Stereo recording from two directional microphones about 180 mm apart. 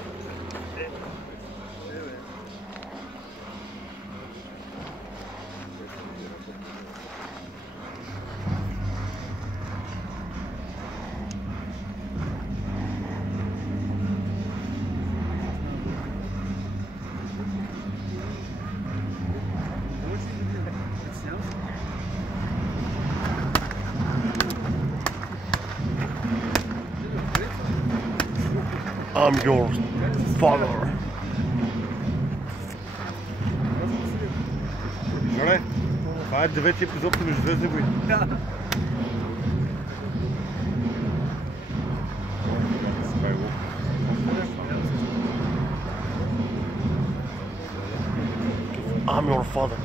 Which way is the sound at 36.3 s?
40° left (ahead or behind).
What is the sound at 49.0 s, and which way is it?
Speech, centre (ahead or behind).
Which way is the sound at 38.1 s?
65° right (ahead or behind).